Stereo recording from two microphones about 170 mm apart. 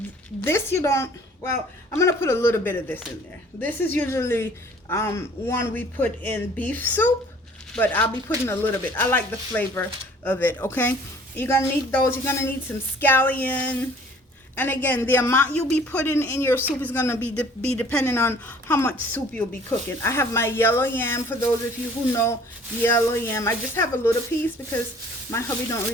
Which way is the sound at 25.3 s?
15° left (ahead or behind).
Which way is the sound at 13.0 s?
10° left (ahead or behind).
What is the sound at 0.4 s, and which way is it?
A woman's voice, 15° left (ahead or behind).